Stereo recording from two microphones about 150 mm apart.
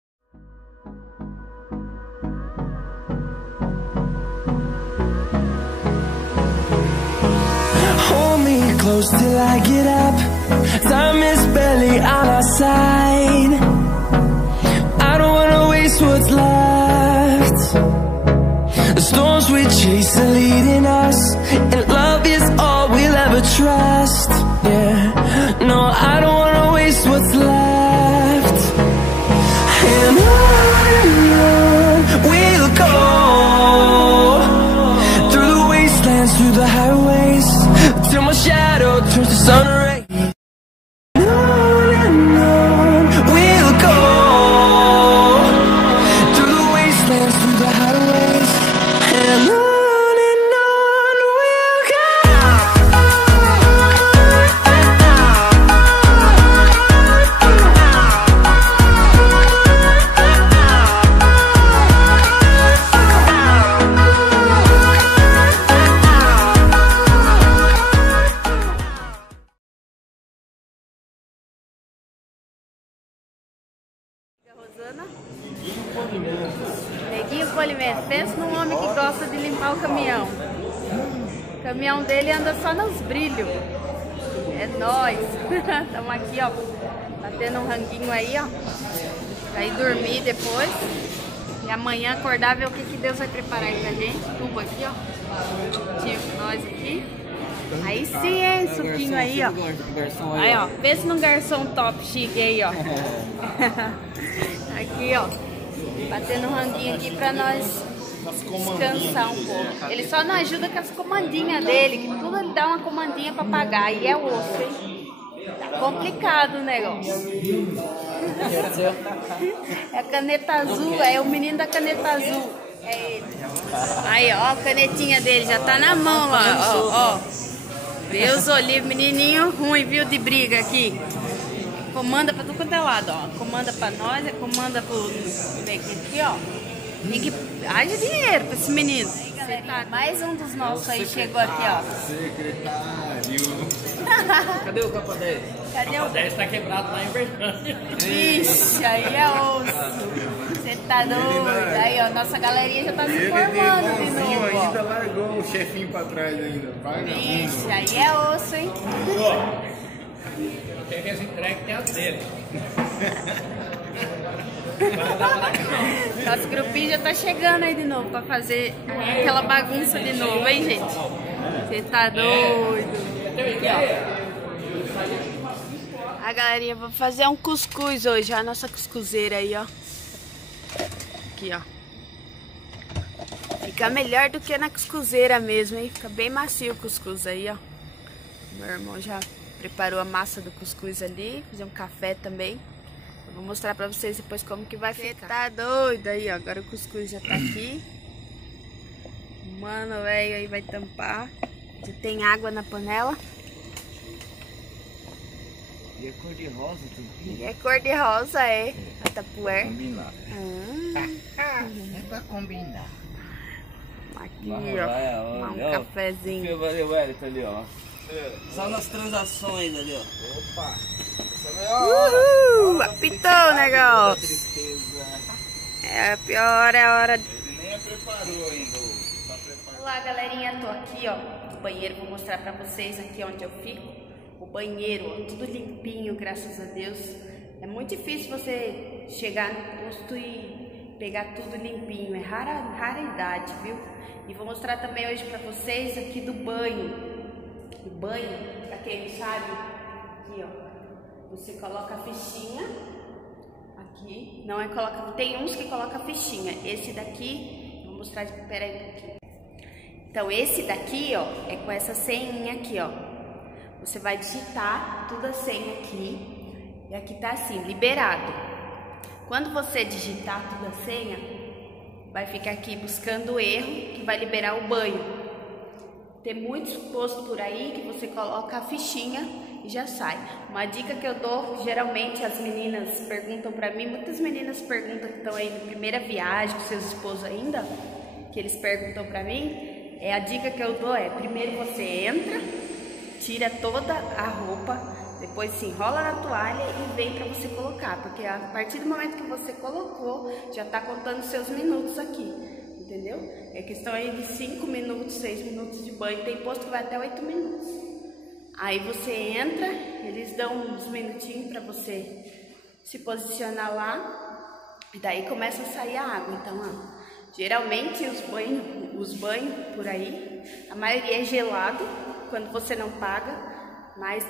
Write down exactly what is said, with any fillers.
Close till I get up. Time is barely on our side. I don't wanna waste what's left. The storms we chase are leading us, and love is all we'll ever trust. Yeah, no, I don't wanna waste what's left. And on we'll go, through the wastelands, through the highways, till my shadow turns to sun rays. On and on we'll go, through the wastelands, through the highways, and on and on we'll go. Neguinho Polimento, pensa num homem que gosta de limpar o caminhão. O caminhão dele anda só nos brilhos. É nóis. Estamos aqui, ó, batendo um ranguinho aí, ó, pra ir dormir depois. E amanhã acordar, ver o que, que Deus vai preparar aí pra gente. Tubo aqui, ó, tinha com nós aqui. Aí sim, hein, suquinho aí, ó. Aí, ó, pensa num garçom top chique aí, ó. Aqui, ó, batendo um ranguinho aqui pra nós descansar um pouco. Ele só não ajuda com as comandinhas dele, que tudo ele dá uma comandinha pra pagar. E é osso, hein? Tá complicado o negócio. É a caneta azul, é o menino da caneta azul. É ele. Aí, ó, a canetinha dele já tá na mão lá, ó, ó. Deus olhe, menininho ruim, viu, de briga aqui. Comanda pra tudo quanto é lado, ó. Comanda pra nós, comanda pro aqui, ó. Tem que... haja dinheiro pra esse menino. Aí, galera, tá... mais um dos nossos aí chegou aqui, ó. Secretário. Cadê o capa dez? Cadê o capa dez? Tá quebrado lá em Berlândia. Ixi, aí é osso. Você tá doido. Aí, ó, nossa galerinha já tá se formando de novo, ó. Ainda largou o chefinho pra trás ainda. Ixi, aí é osso, hein? Quem fez entrega tem as dele. Nosso grupinho já tá chegando aí de novo pra fazer aquela bagunça de novo, hein, gente? Você tá doido. Aqui, ó. A galerinha, vou fazer um cuscuz hoje, ó. A nossa cuscuzeira aí, ó. Aqui, ó. Fica melhor do que na cuscuzeira mesmo, hein? Fica bem macio o cuscuz aí, ó. Meu irmão já preparou a massa do cuscuz ali. Fazer um café também. Eu vou mostrar pra vocês depois como que vai ficar. Você tá doido aí, ó. Agora o cuscuz já tá aqui. Mano, velho, aí vai tampar. Já tem água na panela. E é cor de rosa tudo. E é cor de rosa, é. é. A tapuer. Combinar. Ah. É pra combinar. Aqui, ó. Vai, ó, um ó, cafezinho. Valeu, Wellington ali, ó. Só nas transações ali, ó. Opa! Uhul! Apitou o negócio. É a pior, é a hora. Ele nem a preparou ainda. Só preparou. Olá, galerinha. Tô aqui, ó. No banheiro. Vou mostrar pra vocês aqui onde eu fico. O banheiro, ó, tudo limpinho, graças a Deus. É muito difícil você chegar no posto e pegar tudo limpinho. É rara, raridade, viu? E vou mostrar também hoje pra vocês aqui do banho. O banho, pra quem não sabe, aqui ó, você coloca a fichinha aqui, não é coloca, tem uns que coloca a fichinha, esse daqui, vou mostrar, pera aí um pouquinho. Então esse daqui ó, é com essa senha aqui ó, você vai digitar toda a senha aqui, e aqui tá assim, liberado. Quando você digitar toda a senha, vai ficar aqui buscando o erro, que vai liberar o banho. Tem muitos postos por aí que você coloca a fichinha e já sai. Uma dica que eu dou, geralmente as meninas perguntam pra mim, muitas meninas perguntam que estão aí na primeira viagem com seus esposos ainda, que eles perguntam pra mim, é a dica que eu dou é, primeiro você entra, tira toda a roupa, depois se enrola na toalha e vem pra você colocar, porque a partir do momento que você colocou, já tá contando seus minutos aqui. Entendeu? É questão aí de cinco minutos, seis minutos de banho. Tem posto que vai até oito minutos. Aí você entra, eles dão uns minutinhos para você se posicionar lá. E daí começa a sair a água. Então, ó, geralmente os banhos, os banhos por aí, a maioria é gelado, quando você não paga. Mas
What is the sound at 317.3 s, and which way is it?
A woman's voice, 5° left (ahead or behind).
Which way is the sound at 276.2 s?
10° left (ahead or behind).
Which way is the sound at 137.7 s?
5° left (ahead or behind).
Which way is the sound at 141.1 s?
15° right (ahead or behind).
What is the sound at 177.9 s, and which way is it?
Speech, 20° left (ahead or behind).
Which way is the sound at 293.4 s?
10° left (ahead or behind).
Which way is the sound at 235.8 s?
5° left (ahead or behind).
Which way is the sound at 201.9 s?
20° left (ahead or behind).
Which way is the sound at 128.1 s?
30° left (ahead or behind).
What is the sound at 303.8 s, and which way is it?
A man's voice, 5° left (ahead or behind).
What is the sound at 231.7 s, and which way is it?
A woman's voice, 10° left (ahead or behind).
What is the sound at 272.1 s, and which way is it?
A woman's voice, 10° left (ahead or behind).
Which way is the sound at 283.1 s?
5° left (ahead or behind).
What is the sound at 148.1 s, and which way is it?
Speech, 15° right (ahead or behind).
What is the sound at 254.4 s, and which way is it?
A woman's voice, 5° left (ahead or behind).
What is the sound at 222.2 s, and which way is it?
Speech, 15° left (ahead or behind).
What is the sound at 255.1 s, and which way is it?
A woman's voice, 10° left (ahead or behind).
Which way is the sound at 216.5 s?
45° right (ahead or behind).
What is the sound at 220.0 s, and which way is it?
Speech, 70° left (ahead or behind).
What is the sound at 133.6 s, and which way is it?
Speech, 10° right (ahead or behind).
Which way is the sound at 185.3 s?
15° left (ahead or behind).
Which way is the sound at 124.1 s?
30° left (ahead or behind).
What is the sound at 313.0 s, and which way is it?
A man's voice, 10° left (ahead or behind).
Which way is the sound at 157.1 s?
15° right (ahead or behind).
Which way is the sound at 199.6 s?
5° left (ahead or behind).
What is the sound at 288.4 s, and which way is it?
A woman's voice, 5° left (ahead or behind).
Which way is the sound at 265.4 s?
15° left (ahead or behind).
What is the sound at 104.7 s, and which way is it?
Speech, 5° right (ahead or behind).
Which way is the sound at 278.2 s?
Centre (ahead or behind).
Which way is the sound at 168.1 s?
Centre (ahead or behind).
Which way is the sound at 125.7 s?
35° left (ahead or behind).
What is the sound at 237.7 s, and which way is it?
A woman's voice, 10° left (ahead or behind).